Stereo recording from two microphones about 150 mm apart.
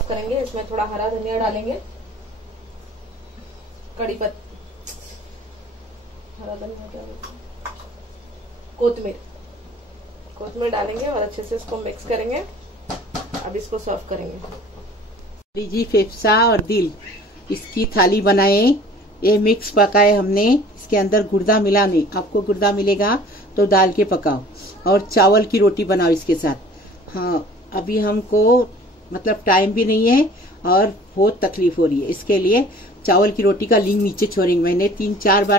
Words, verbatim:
करेंगे। इसमें थोड़ा हरा धनिया डालेंगे, कड़ी पत्ता, हरा धनिया क्या बोलते हैं, कोथमीर, कोथमीर डालेंगे और अच्छे से इसको मिक्स करेंगे। अब इसको सर्व करेंगे। लीजिए फेफसा और दिल, इसकी थाली बनाए। ये मिक्स पकाए हमने, इसके अंदर गुर्दा मिला नहीं, आपको गुर्दा मिलेगा तो डाल के पकाओ, और चावल की रोटी बनाओ इसके साथ। हाँ, अभी हमको मतलब टाइम भी नहीं है और बहुत तकलीफ हो रही है, इसके लिए चावल की रोटी का लिंक नीचे छोड़ेंगे। मैंने तीन चार बार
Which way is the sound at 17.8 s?
85° left.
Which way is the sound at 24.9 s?
90° left.